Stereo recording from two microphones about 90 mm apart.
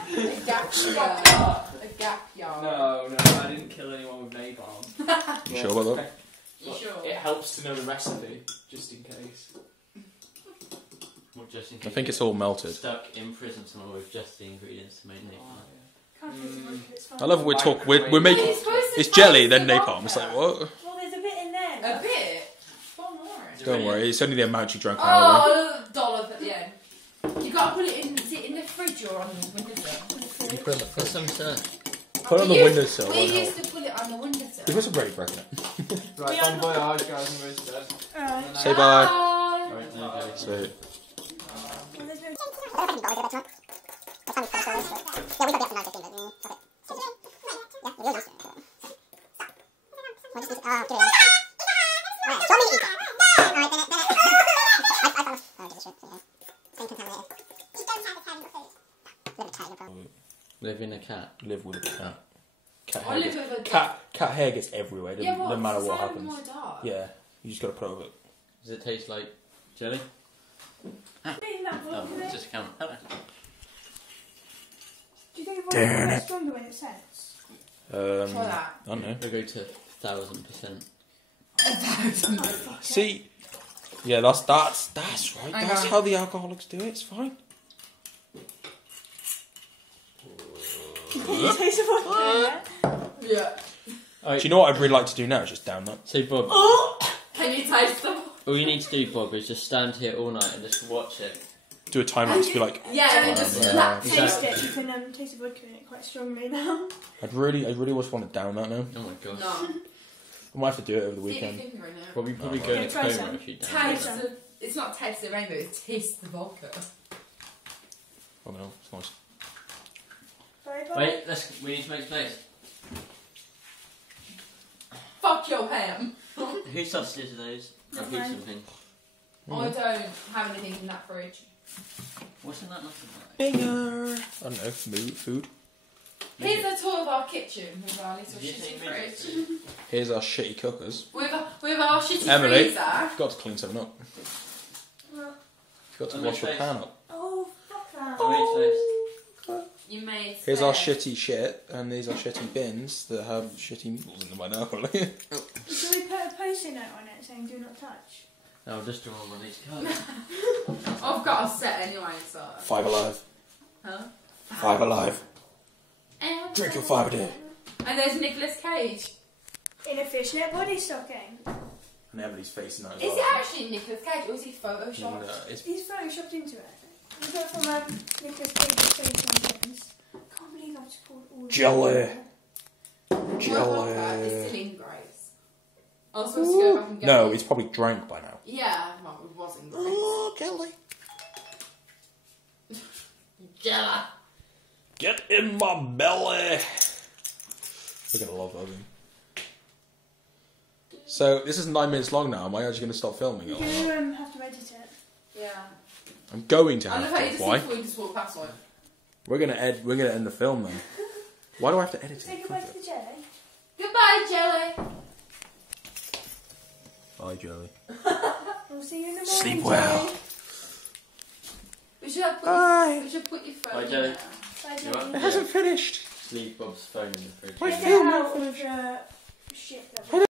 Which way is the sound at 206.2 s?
10° right (ahead or behind).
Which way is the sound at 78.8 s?
10° right (ahead or behind).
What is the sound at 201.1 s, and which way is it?
Speech, 15° right (ahead or behind).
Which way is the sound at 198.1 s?
15° right (ahead or behind).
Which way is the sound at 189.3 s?
35° right (ahead or behind).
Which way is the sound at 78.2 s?
25° right (ahead or behind).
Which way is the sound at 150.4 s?
5° right (ahead or behind).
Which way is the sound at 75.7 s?
25° left (ahead or behind).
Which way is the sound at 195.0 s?
25° right (ahead or behind).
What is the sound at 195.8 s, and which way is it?
Speech, 10° right (ahead or behind).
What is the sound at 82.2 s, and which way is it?
Water, centre (ahead or behind).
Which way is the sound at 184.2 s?
35° right (ahead or behind).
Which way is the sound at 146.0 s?
5° right (ahead or behind).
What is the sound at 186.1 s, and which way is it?
Speech, 40° right (ahead or behind).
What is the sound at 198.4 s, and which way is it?
Speech, centre (ahead or behind).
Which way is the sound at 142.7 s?
10° left (ahead or behind).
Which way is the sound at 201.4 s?
5° right (ahead or behind).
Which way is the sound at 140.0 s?
5° right (ahead or behind).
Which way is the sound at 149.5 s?
25° left (ahead or behind).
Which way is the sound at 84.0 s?
Centre (ahead or behind).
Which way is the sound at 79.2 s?
80° left.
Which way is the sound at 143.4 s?
5° right (ahead or behind).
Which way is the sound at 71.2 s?
5° right (ahead or behind).